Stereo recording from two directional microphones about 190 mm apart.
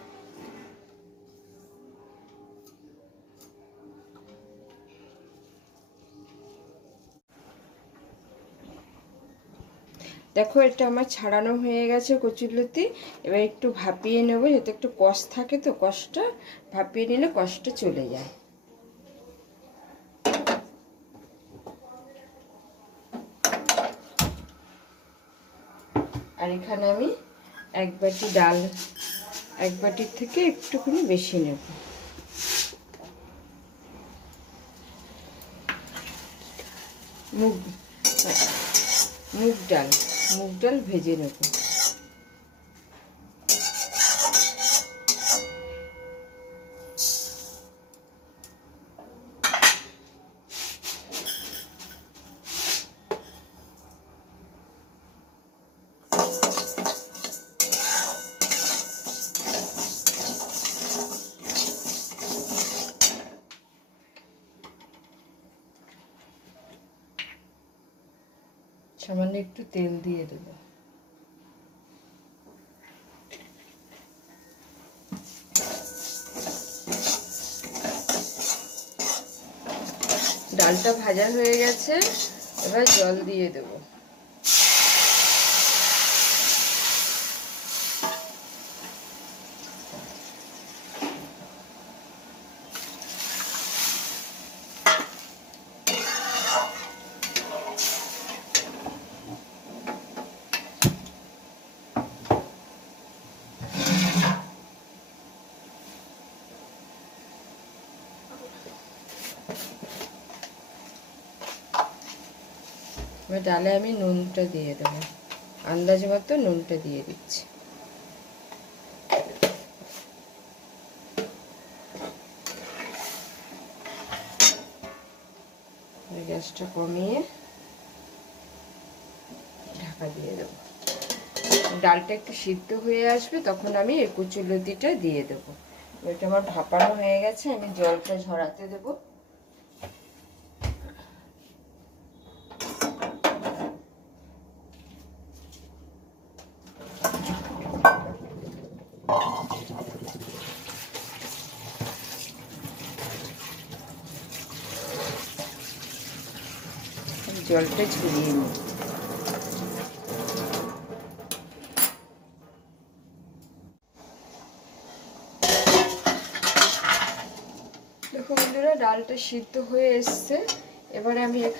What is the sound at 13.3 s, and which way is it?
Speech, 55° left (ahead or behind).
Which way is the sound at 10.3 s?
55° left (ahead or behind).